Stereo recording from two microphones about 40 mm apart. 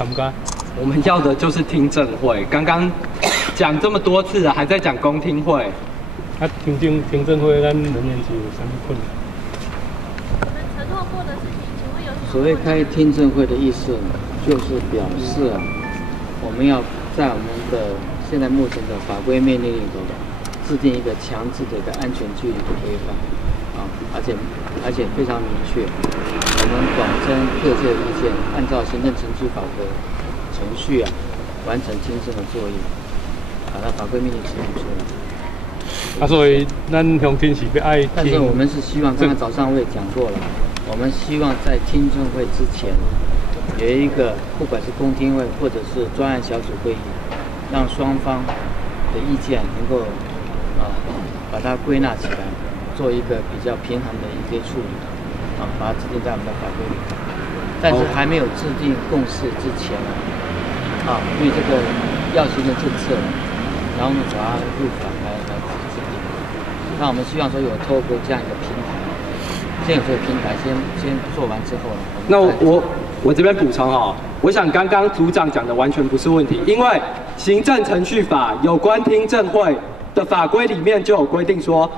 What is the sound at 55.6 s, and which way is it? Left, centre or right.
Speech, centre.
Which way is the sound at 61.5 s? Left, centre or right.
Right.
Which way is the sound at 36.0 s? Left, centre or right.
Right.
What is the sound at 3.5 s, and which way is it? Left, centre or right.
A man's voice, centre.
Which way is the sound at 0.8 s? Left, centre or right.
Centre.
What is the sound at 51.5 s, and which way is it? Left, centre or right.
Speech, right.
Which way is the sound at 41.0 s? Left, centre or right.
Centre.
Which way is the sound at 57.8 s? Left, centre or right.
Right.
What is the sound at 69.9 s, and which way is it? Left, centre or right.
A man's voice, right.